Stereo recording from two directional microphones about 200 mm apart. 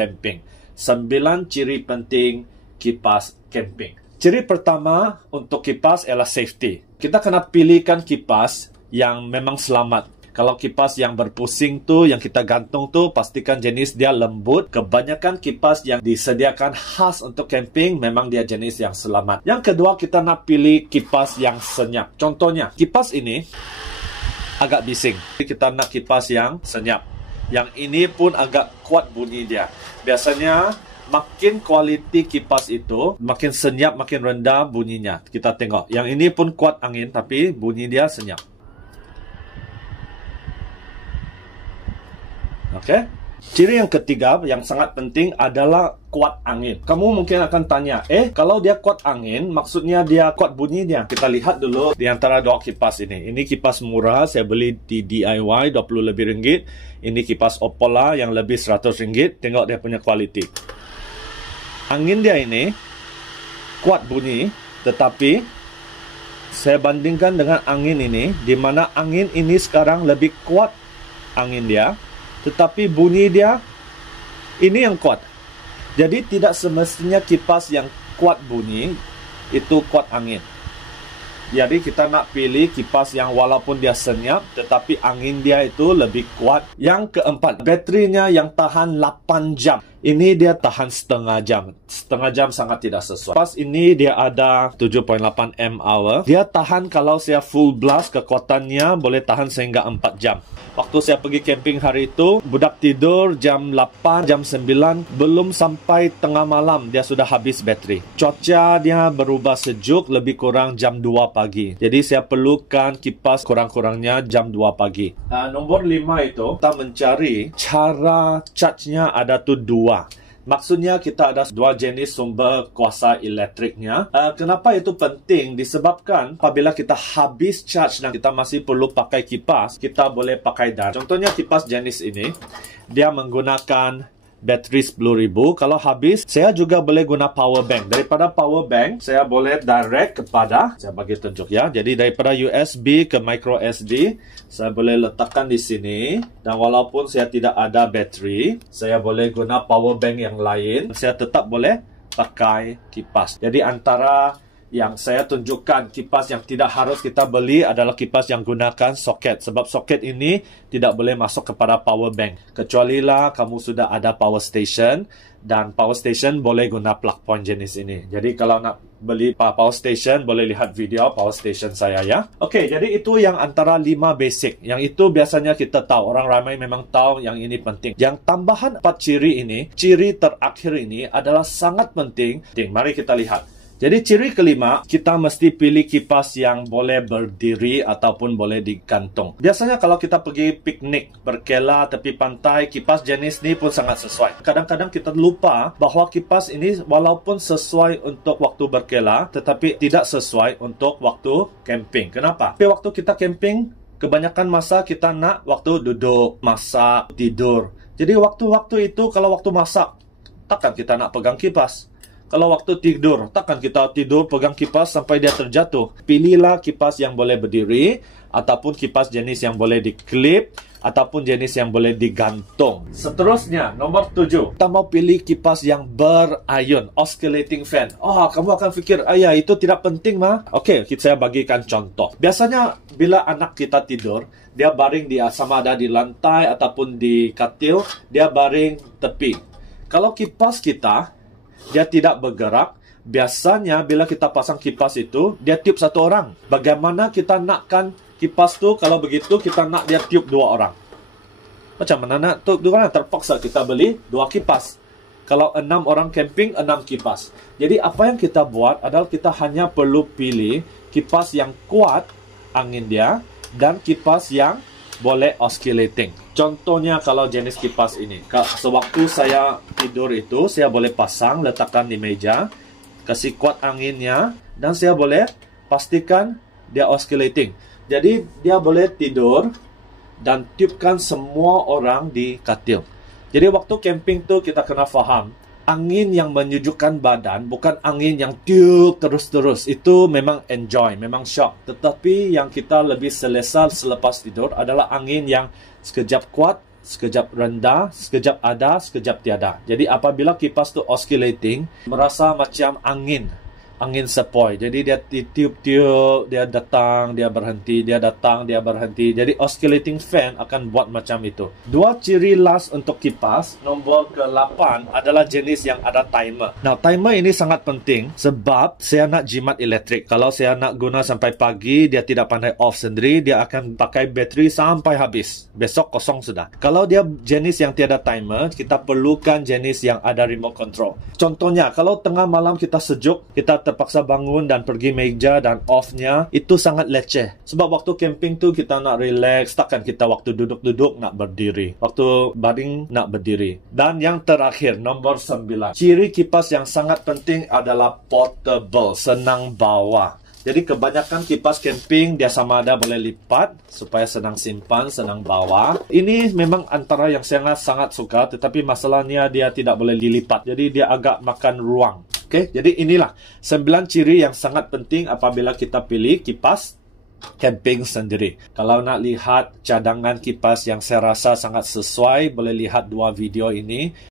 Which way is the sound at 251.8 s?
45° right (ahead or behind).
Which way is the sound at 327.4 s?
45° right (ahead or behind).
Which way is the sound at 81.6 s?
45° right (ahead or behind).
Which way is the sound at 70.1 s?
40° right (ahead or behind).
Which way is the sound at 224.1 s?
45° right (ahead or behind).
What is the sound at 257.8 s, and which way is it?
Speech, 40° right (ahead or behind).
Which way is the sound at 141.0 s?
45° right (ahead or behind).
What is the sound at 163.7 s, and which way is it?
Speech, 45° right (ahead or behind).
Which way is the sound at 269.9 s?
45° right (ahead or behind).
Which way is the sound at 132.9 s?
45° right (ahead or behind).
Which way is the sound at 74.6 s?
40° right (ahead or behind).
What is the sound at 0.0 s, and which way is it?
Speech, 45° right (ahead or behind).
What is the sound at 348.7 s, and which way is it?
Speech, 50° right (ahead or behind).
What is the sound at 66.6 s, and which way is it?
Speech, 40° right (ahead or behind).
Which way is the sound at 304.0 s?
40° right (ahead or behind).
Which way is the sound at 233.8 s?
40° right (ahead or behind).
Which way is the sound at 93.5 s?
40° right (ahead or behind).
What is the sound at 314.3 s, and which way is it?
Speech, 45° right (ahead or behind).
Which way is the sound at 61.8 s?
40° right (ahead or behind).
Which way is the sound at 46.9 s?
45° right (ahead or behind).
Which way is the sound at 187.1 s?
45° right (ahead or behind).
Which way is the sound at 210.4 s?
45° right (ahead or behind).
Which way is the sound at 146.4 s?
40° right (ahead or behind).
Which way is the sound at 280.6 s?
45° right (ahead or behind).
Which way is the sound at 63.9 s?
45° right (ahead or behind).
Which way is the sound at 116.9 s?
50° right (ahead or behind).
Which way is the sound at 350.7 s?
40° right (ahead or behind).